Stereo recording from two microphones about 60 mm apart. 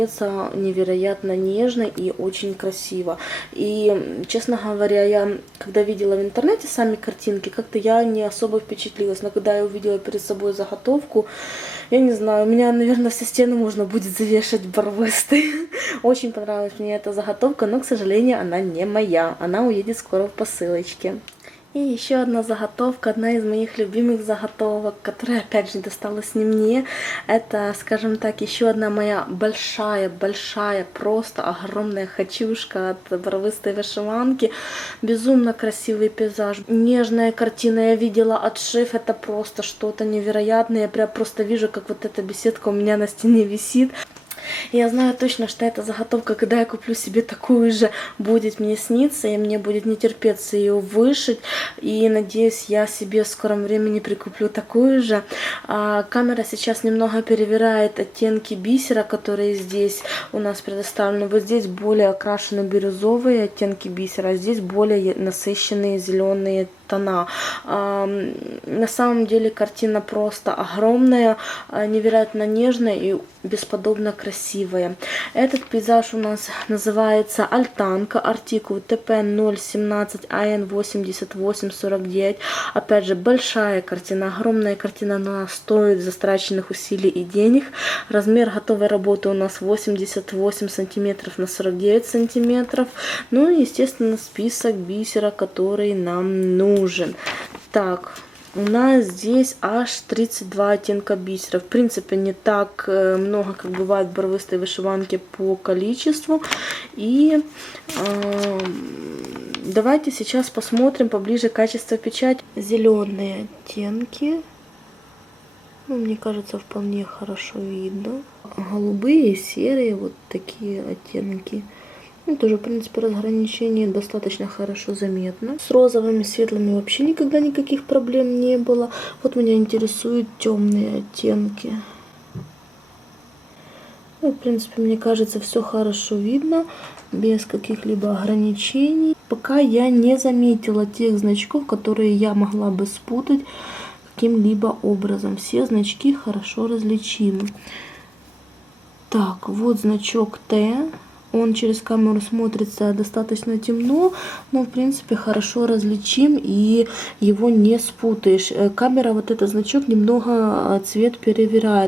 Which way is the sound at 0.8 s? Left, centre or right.
Right.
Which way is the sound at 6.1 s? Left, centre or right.
Right.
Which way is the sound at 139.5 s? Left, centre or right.
Right.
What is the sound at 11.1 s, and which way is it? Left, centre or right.
Speech, right.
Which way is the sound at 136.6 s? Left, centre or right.
Centre.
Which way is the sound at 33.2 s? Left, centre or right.
Left.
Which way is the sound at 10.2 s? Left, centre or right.
Centre.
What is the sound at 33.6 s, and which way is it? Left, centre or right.
Speech, centre.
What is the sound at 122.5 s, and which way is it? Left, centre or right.
Speech, centre.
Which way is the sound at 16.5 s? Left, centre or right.
Right.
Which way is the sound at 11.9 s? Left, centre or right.
Right.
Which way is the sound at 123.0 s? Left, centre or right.
Right.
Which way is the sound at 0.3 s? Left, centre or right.
Centre.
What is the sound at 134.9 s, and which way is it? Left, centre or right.
Speech, right.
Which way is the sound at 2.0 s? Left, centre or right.
Right.